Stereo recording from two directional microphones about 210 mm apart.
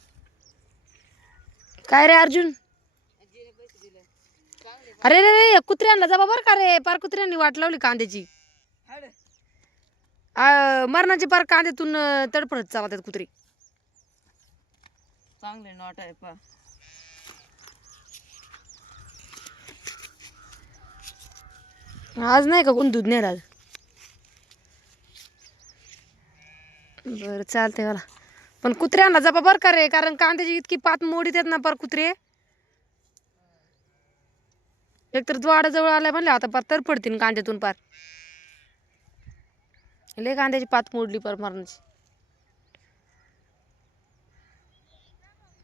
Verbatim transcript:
काय रे अर्जुन? अरे रे रे कुत्र्यांना जा बरं का रे, पार कुत्र्यांनी वाट लावली कांद्याची. मरणाचे पार कांद्यातून तडफडत चालतात कुत्रे. चांगले नॉट आहे पा. आज नाही का कोण दूध नाही राज? बरं चालतंय मला, पण कुत्र्यांना जपा बरं का रे, कारण कांद्याची इतकी पात मोडीत आहेत ना पार कुत्रे. एकतर द्वाडाजवळ आलाय म्हणले आता पार तर पडतील कांद्यातून. पार लय कांद्याची पात मोडली पार मरणाची.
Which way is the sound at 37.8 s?
55° left (ahead or behind).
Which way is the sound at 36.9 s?
Centre (ahead or behind).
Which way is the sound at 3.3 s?
50° left (ahead or behind).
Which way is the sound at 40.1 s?
10° left (ahead or behind).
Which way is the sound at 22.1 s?
20° left (ahead or behind).